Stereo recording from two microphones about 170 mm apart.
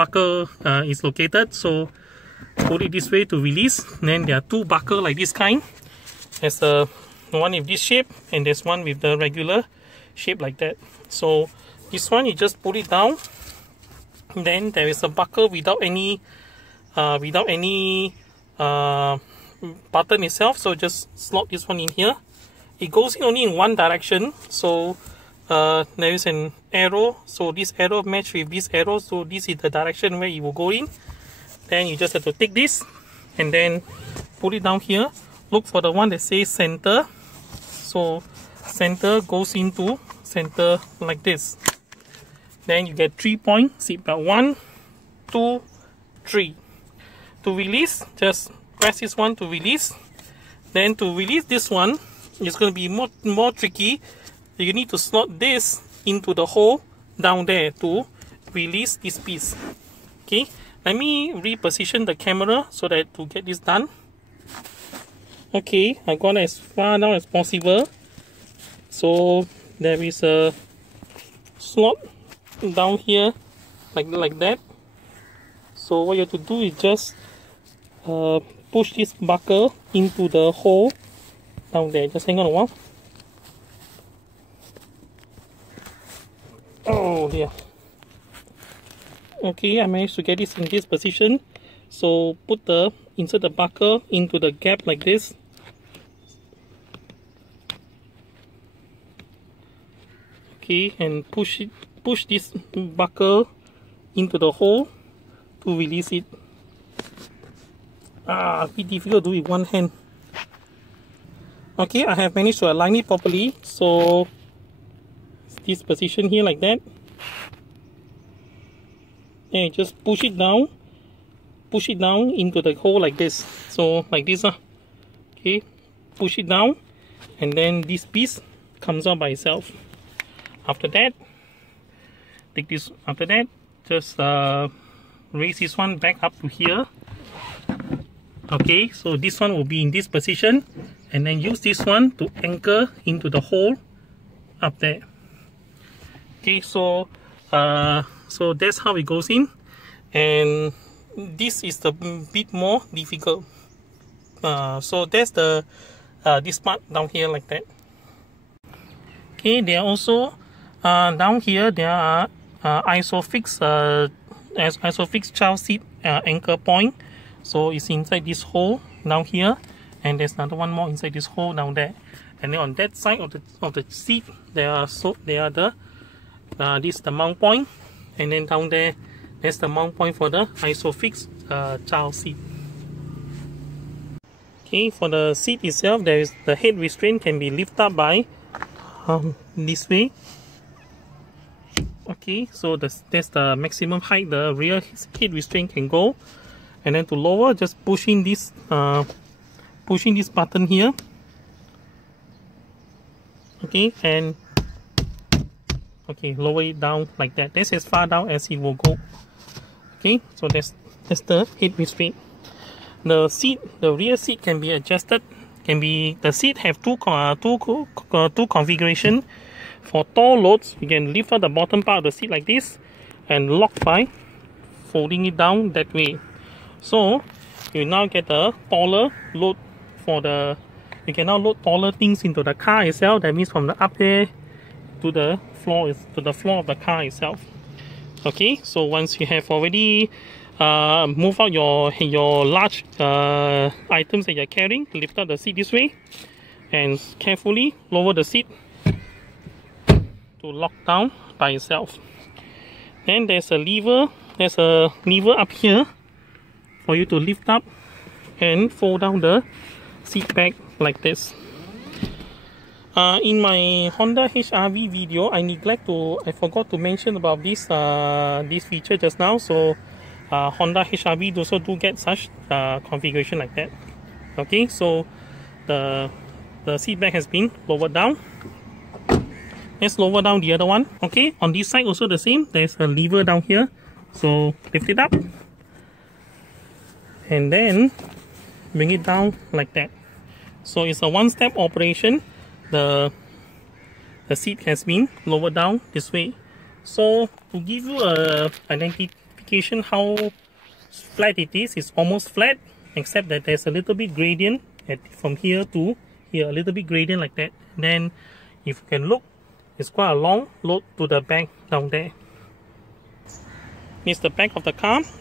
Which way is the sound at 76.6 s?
40° right (ahead or behind).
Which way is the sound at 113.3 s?
35° left (ahead or behind).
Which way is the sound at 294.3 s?
Centre (ahead or behind).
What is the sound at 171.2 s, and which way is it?
Speech, 30° right (ahead or behind).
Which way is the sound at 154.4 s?
Centre (ahead or behind).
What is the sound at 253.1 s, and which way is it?
Speech, 10° right (ahead or behind).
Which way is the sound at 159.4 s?
Centre (ahead or behind).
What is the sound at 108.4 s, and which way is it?
Speech, 15° left (ahead or behind).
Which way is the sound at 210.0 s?
20° left (ahead or behind).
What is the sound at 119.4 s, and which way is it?
Speech, 40° left (ahead or behind).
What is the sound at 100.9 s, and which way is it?
Speech, 30° left (ahead or behind).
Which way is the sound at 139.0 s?
5° left (ahead or behind).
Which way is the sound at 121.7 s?
45° left (ahead or behind).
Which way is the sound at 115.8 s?
35° left (ahead or behind).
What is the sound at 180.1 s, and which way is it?
Speech, 30° right (ahead or behind).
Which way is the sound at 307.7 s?
5° left (ahead or behind).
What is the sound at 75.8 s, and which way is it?
Speech, 5° right (ahead or behind).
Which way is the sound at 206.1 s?
20° left (ahead or behind).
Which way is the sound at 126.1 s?
15° left (ahead or behind).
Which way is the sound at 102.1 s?
90° left.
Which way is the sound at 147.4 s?
5° right (ahead or behind).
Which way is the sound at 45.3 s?
Centre (ahead or behind).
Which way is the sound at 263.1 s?
20° right (ahead or behind).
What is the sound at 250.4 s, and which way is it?
Speech, 5° left (ahead or behind).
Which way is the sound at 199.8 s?
20° left (ahead or behind).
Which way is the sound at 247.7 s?
5° left (ahead or behind).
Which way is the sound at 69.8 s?
5° right (ahead or behind).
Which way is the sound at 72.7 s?
5° left (ahead or behind).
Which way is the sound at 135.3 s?
15° left (ahead or behind).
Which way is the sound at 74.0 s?
5° right (ahead or behind).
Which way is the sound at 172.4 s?
15° right (ahead or behind).